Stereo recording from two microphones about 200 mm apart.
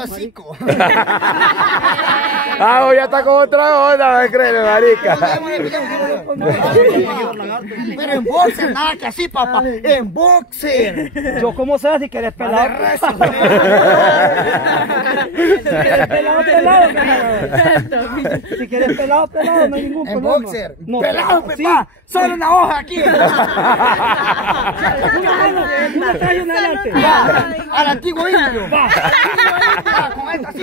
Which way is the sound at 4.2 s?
20° left (ahead or behind).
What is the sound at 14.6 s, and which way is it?
Speech, 60° left (ahead or behind).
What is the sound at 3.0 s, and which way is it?
Speech, 20° right (ahead or behind).